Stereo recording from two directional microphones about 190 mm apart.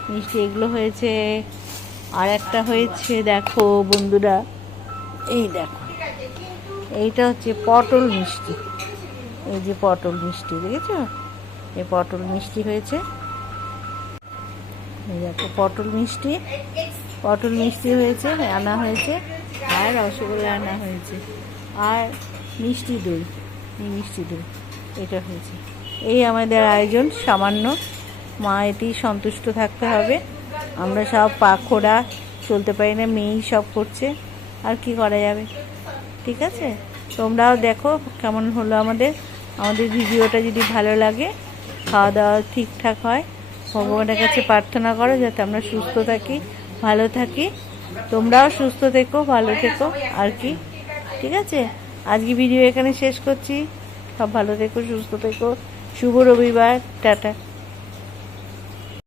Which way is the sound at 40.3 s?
10° left (ahead or behind).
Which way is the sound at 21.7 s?
20° left (ahead or behind).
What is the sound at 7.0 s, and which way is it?
Speech, 5° left (ahead or behind).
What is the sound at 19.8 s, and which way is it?
Speech, 30° left (ahead or behind).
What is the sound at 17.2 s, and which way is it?
A woman's voice, 15° left (ahead or behind).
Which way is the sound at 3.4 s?
10° right (ahead or behind).